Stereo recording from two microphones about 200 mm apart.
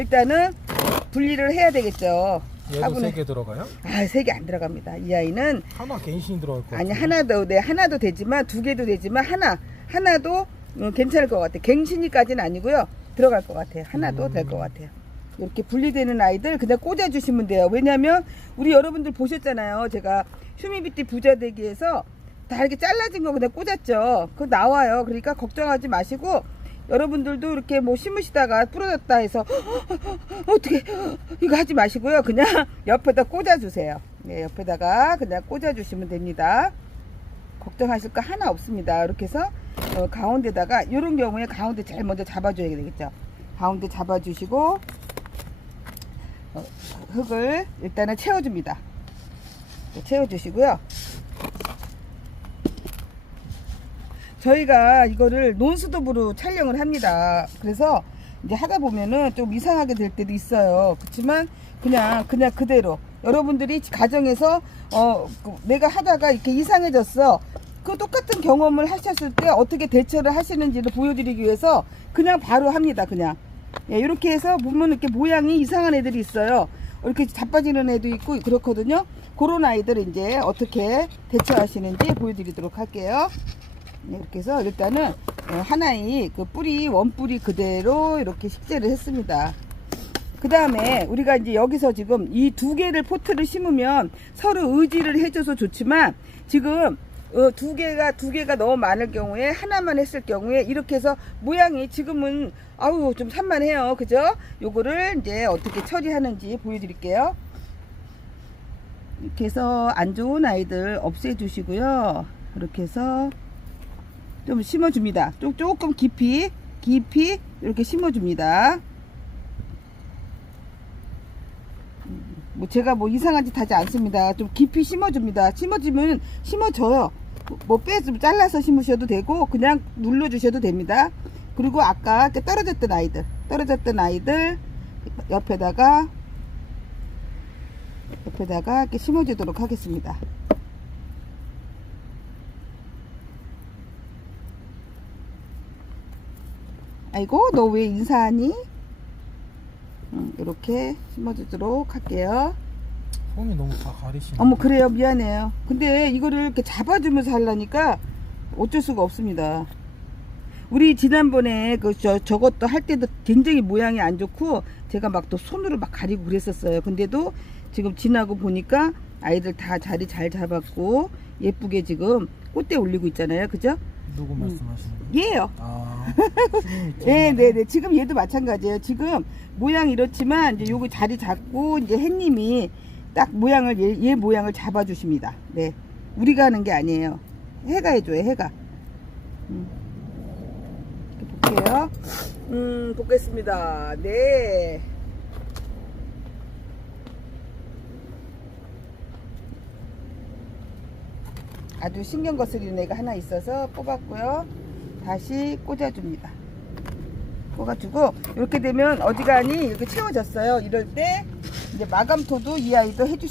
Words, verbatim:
일단은 분리를 해야 되겠죠. 얘도 세 개 들어가요? 아, 세 개 안 들어갑니다. 이 아이는 하나 갱신이 들어갈 것 같아요. 아니, 하나도, 네, 하나도 되지만 두 개도 되지만 하나, 하나도 음, 괜찮을 것 같아요. 갱신이까지는 아니고요. 들어갈 것 같아요. 하나도 음. 될 것 같아요. 이렇게 분리되는 아이들 그냥 꽂아주시면 돼요. 왜냐면 우리 여러분들 보셨잖아요. 제가 휴미비티 부자되기에서 다 이렇게 잘라진 거 그냥 꽂았죠. 그거 나와요. 그러니까 걱정하지 마시고 여러분들도 이렇게 뭐 심으시다가 부러졌다 해서 어떻게 이거 하지 마시고요. 그냥 옆에다 꽂아주세요. 네, 옆에다가 그냥 꽂아주시면 됩니다. 걱정하실 거 하나 없습니다. 이렇게 해서 어, 가운데다가 이런 경우에 가운데 제일 먼저 잡아줘야 되겠죠. 가운데 잡아주시고 어, 흙을 일단은 채워줍니다. 네, 채워주시고요. 저희가 이거를 논스톱으로 촬영을 합니다. 그래서 이제 하다 보면은 좀 이상하게 될 때도 있어요. 그렇지만 그냥 그냥 그대로 여러분들이 가정에서 어 내가 하다가 이렇게 이상해졌어. 그 똑같은 경험을 하셨을 때 어떻게 대처를 하시는지를 보여드리기 위해서 그냥 바로 합니다. 그냥 예, 이렇게 해서 보면 이렇게 모양이 이상한 애들이 있어요. 이렇게 자빠지는 애도 있고 그렇거든요. 그런 아이들을 이제 어떻게 대처하시는지 보여드리도록 할게요. 이렇게 해서 일단은 하나의 그 뿌리 원뿌리 그대로 이렇게 식재를 했습니다. 그 다음에 우리가 이제 여기서 지금 이 두 개를 포트를 심으면 서로 의지를 해줘서 좋지만 지금 어, 두 개가 두 개가 너무 많을 경우에 하나만 했을 경우에 이렇게 해서 모양이 지금은 아우 좀 산만해요. 그죠? 요거를 이제 어떻게 처리하는지 보여드릴게요. 이렇게 해서 안 좋은 아이들 없애주시고요. 이렇게 해서 좀 심어줍니다. 좀, 조금 깊이 깊이 이렇게 심어줍니다. 뭐 제가 뭐 이상한 짓 하지 않습니다. 좀 깊이 심어줍니다. 심어주면 심어져요. 뭐 빼서 잘라서 심으셔도 되고 그냥 눌러주셔도 됩니다. 그리고 아까 떨어졌던 아이들 떨어졌던 아이들 옆에다가 옆에다가 이렇게 심어주도록 하겠습니다. 아이고 너 왜 인사하니? 음, 이렇게 심어주도록 할게요. 손이 너무 다 가리시네. 어머 그래요, 미안해요. 근데 이거를 이렇게 잡아주면서 하려니까 어쩔 수가 없습니다. 우리 지난번에 그 저, 저것도 할 때도 굉장히 모양이 안 좋고 제가 막 또 손으로 막 가리고 그랬었어요. 근데도 지금 지나고 보니까 아이들 다 자리 잘 잡았고 예쁘게 지금 꽃대 올리고 있잖아요. 그죠? 누구 말씀하시는 거예요? 얘예요. 아, 네, 네, 네. 지금 얘도 마찬가지예요. 지금 모양 이렇지만 이제 요거 자리 잡고 이제 햇님이 딱 모양을 얘, 얘 모양을 잡아주십니다. 네, 우리가 하는 게 아니에요. 해가 해줘요. 해가. 음. 볼게요. 음, 보겠습니다. 네. 아주 신경 거스리는 애가 하나 있어서 뽑았고요. 다시 꽂아줍니다. 꽂아주고 이렇게 되면 어지간히 이렇게 채워졌어요. 이럴 때 이제 마감토도 이 아이도 해주시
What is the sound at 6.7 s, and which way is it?
Speech, 10° left (ahead or behind).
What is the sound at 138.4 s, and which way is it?
Speech, 20° left (ahead or behind).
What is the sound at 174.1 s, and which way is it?
Speech, 10° right (ahead or behind).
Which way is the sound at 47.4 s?
10° left (ahead or behind).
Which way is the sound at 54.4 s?
35° left (ahead or behind).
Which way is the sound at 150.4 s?
15° left (ahead or behind).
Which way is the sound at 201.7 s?
15° left (ahead or behind).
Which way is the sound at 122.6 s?
5° left (ahead or behind).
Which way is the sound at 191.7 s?
15° left (ahead or behind).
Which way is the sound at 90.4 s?
15° left (ahead or behind).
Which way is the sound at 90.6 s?
10° left (ahead or behind).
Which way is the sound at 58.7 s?
30° left (ahead or behind).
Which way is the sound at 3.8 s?
5° left (ahead or behind).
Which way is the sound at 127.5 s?
5° left (ahead or behind).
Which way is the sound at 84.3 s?
15° left (ahead or behind).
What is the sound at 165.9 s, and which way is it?
Speech, 5° left (ahead or behind).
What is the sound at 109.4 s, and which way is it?
Speech, 10° left (ahead or behind).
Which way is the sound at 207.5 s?
15° left (ahead or behind).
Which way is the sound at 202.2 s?
20° left (ahead or behind).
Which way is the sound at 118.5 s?
10° left (ahead or behind).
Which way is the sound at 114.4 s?
15° left (ahead or behind).